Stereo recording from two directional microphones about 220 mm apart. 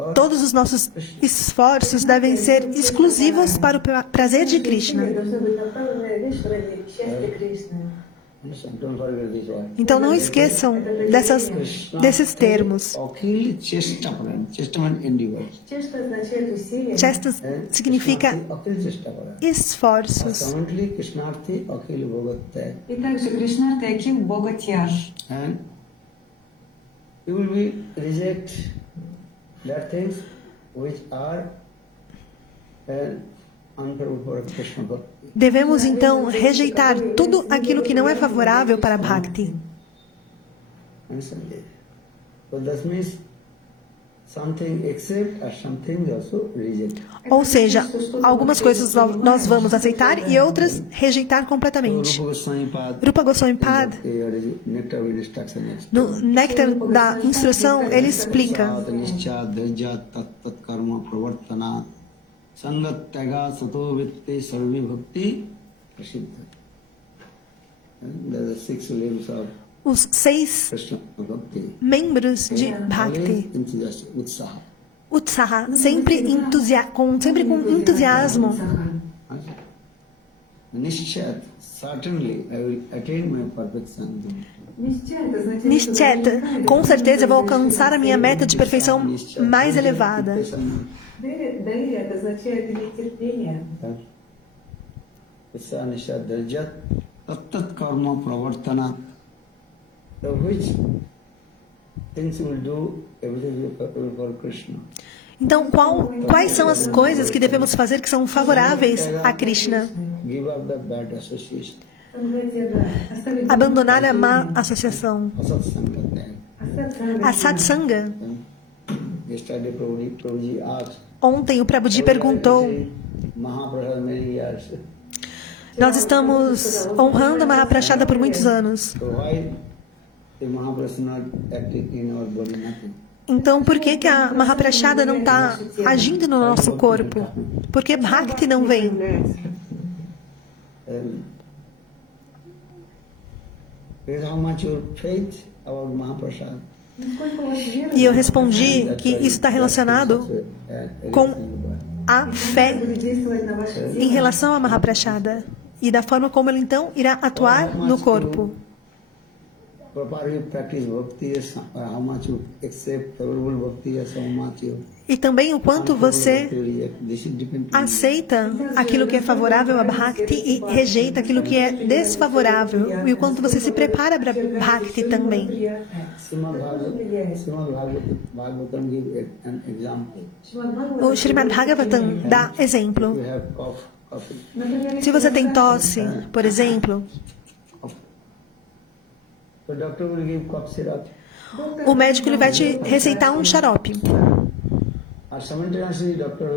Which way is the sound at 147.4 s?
50° left (ahead or behind).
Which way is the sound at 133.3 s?
50° left (ahead or behind).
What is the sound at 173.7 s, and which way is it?
A woman's voice, 45° left (ahead or behind).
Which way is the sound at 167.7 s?
45° left (ahead or behind).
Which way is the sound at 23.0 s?
45° left (ahead or behind).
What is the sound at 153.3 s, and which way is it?
A woman's voice, 45° left (ahead or behind).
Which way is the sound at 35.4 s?
50° left (ahead or behind).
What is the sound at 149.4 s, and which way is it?
A woman's voice, 45° left (ahead or behind).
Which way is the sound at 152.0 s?
50° left (ahead or behind).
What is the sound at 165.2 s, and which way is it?
A woman's voice, 50° left (ahead or behind).